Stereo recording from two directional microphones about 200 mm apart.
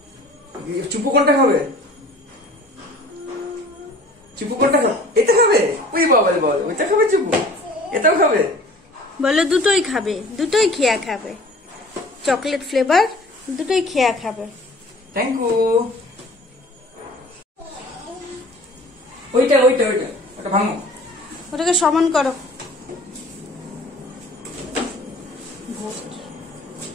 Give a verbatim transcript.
চুপু কোনটা খাবে? চুপু কোনটা খাবে? এটা খাবে? ওই বাবা রে বাবা, ওইটা খাবে চুপু? এটাও খাবে? বলো দুটোই খাবে, দুটোই খেয়া খাবে, চকলেট ফ্লেভার দুটোই খেয়া খাবে। Thank you. ওইটা ওইটা ওইটা ওটা ভাঙো, ওটাকে সমান করো।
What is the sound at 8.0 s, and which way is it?
A woman's voice, 45° right (ahead or behind).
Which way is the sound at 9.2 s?
5° right (ahead or behind).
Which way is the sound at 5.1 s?
50° right (ahead or behind).